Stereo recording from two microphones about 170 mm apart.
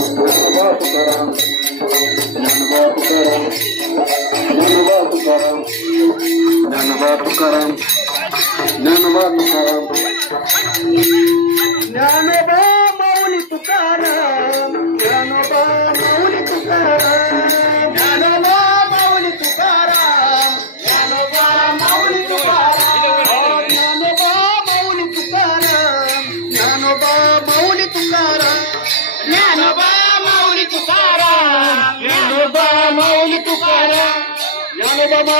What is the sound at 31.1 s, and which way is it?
Music, 50° left (ahead or behind).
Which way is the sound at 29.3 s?
90° left.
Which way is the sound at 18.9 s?
45° left (ahead or behind).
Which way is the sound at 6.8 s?
20° right (ahead or behind).